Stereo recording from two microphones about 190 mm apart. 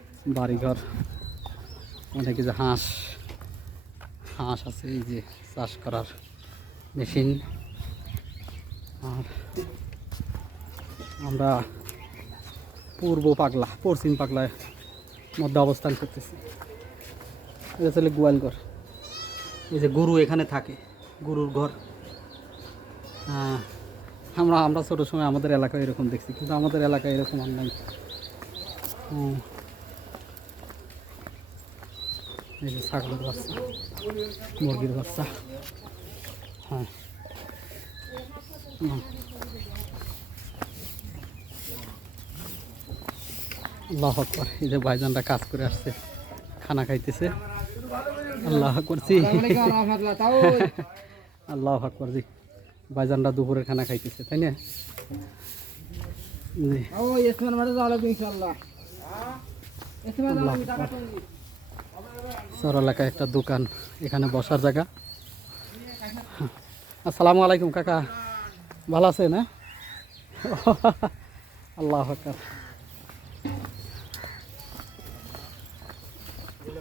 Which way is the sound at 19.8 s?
5° right (ahead or behind).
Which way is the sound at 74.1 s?
30° right (ahead or behind).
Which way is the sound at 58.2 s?
35° right (ahead or behind).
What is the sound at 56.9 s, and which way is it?
Speech, 35° right (ahead or behind).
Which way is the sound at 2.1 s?
15° right (ahead or behind).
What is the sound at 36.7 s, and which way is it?
Speech, 10° right (ahead or behind).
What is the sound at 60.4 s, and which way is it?
Speech, 15° right (ahead or behind).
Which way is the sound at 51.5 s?
10° right (ahead or behind).